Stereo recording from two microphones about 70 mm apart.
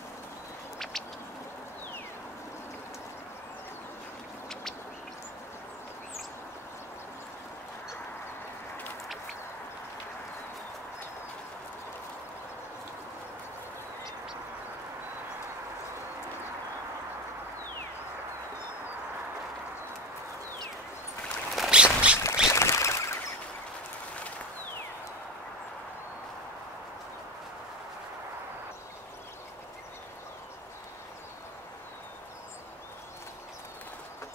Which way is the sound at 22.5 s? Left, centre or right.
Left.